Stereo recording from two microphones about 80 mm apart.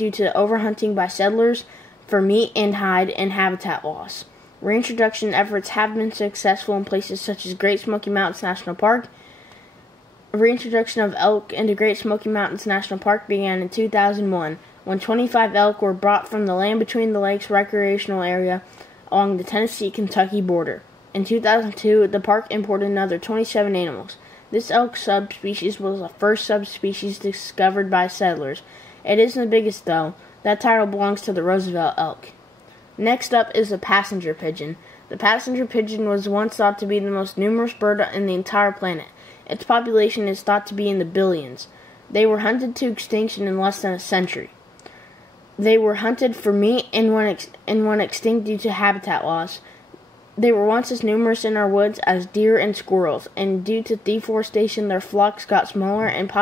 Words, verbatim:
due to overhunting by settlers for meat and hide and habitat loss. Reintroduction efforts have been successful in places such as Great Smoky Mountains National Park. Reintroduction of elk into Great Smoky Mountains National Park began in two thousand one, when twenty-five elk were brought from the Land Between the Lakes recreational area along the Tennessee-Kentucky border. In two thousand two, the park imported another twenty-seven animals. This elk subspecies was the first subspecies discovered by settlers. It isn't the biggest, though. That title belongs to the Roosevelt elk. Next up is the passenger pigeon. The passenger pigeon was once thought to be the most numerous bird in the entire planet. Its population is thought to be in the billions. They were hunted to extinction in less than a century. They were hunted for meat and went, ex- and went extinct due to habitat loss. They were once as numerous in our woods as deer and squirrels, and due to deforestation their flocks got smaller and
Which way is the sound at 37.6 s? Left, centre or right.
Left.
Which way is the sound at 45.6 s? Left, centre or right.
Left.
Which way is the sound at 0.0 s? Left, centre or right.
Left.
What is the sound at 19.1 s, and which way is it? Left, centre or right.
Speech, left.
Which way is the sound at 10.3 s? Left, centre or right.
Left.